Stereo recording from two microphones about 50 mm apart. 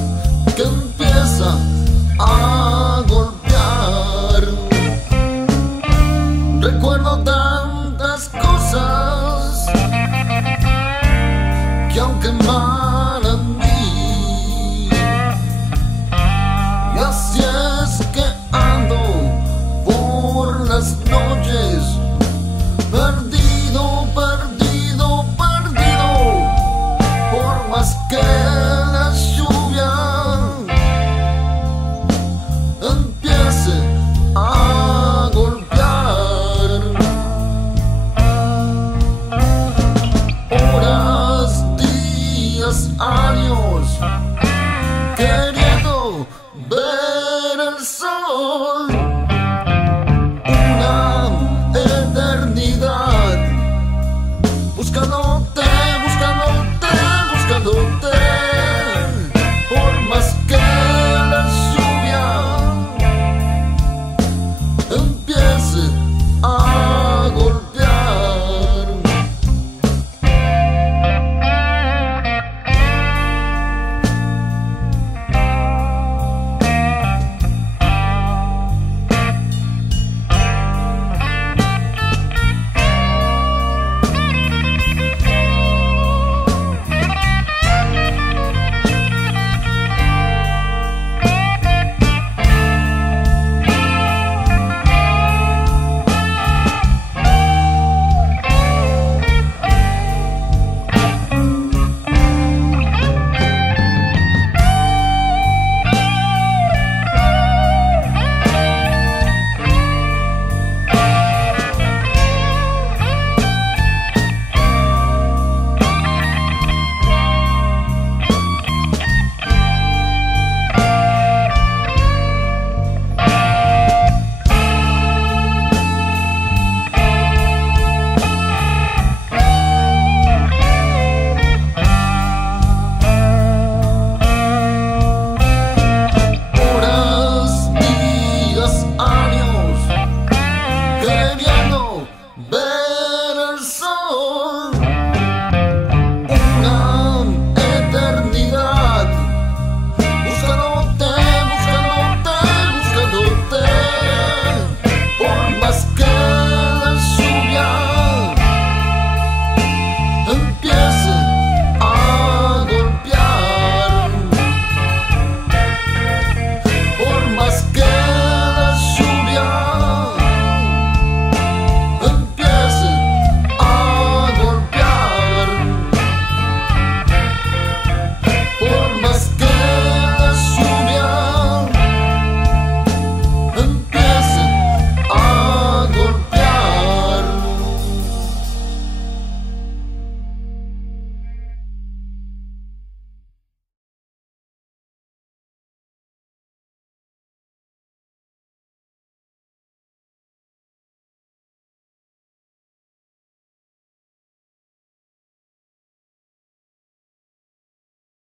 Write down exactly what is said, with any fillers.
que empieza a golpear. Recuerdo tantas cosas que aunque mal en mí, y así es que ando por las noches perdido, perdido, perdido, por más que la lluvia empiece a golpear. Horas, días, años, queriendo ver el sol, una eternidad, buscándote, buscándote, buscándote, por más que la lluvia empiece a golpear.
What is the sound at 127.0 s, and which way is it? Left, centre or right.
Music, centre.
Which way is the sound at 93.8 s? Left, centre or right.
Centre.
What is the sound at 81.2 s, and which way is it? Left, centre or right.
Music, left.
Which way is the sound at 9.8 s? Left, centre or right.
Centre.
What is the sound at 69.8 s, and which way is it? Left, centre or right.
Music, centre.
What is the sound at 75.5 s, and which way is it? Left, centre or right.
Music, centre.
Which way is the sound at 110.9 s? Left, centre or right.
Centre.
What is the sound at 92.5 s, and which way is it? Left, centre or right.
Music, centre.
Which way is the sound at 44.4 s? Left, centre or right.
Centre.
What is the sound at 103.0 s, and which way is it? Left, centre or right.
Music, centre.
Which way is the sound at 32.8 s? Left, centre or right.
Centre.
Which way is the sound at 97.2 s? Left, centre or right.
Centre.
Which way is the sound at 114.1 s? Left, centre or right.
Centre.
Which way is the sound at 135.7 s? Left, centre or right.
Centre.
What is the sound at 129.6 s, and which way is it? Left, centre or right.
Music, left.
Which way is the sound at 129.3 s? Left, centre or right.
Centre.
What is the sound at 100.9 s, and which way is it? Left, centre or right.
Music, centre.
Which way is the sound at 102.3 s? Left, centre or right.
Left.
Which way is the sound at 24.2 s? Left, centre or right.
Centre.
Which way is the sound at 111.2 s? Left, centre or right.
Left.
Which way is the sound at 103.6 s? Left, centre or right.
Centre.